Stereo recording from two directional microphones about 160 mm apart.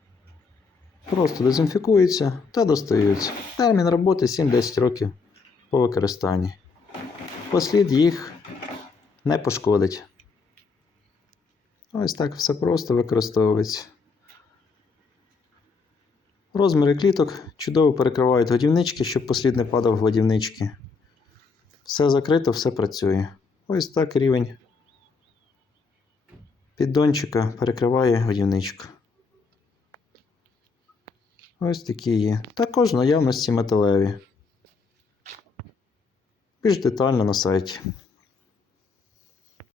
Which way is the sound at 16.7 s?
25° left (ahead or behind).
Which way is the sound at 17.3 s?
20° left (ahead or behind).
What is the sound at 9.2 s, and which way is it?
Speech, 15° left (ahead or behind).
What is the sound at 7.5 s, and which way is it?
Speech, 20° left (ahead or behind).